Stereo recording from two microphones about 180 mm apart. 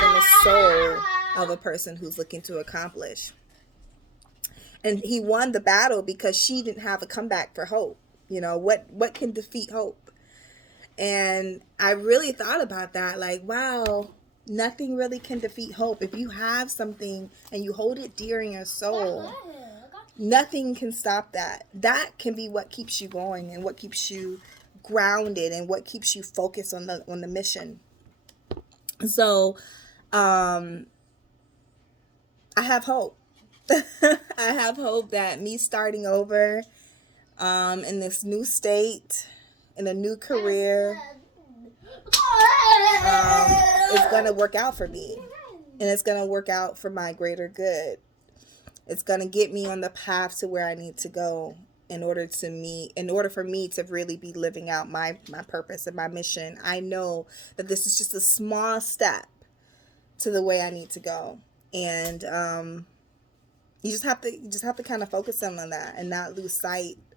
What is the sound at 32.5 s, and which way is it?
A woman's voice, 25° left (ahead or behind).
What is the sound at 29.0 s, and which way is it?
Speech, 30° left (ahead or behind).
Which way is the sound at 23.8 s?
60° right (ahead or behind).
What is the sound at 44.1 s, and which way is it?
Speech, 25° left (ahead or behind).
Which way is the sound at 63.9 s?
20° left (ahead or behind).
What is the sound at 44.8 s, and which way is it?
Speech, 20° left (ahead or behind).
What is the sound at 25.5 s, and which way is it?
Speech, 20° left (ahead or behind).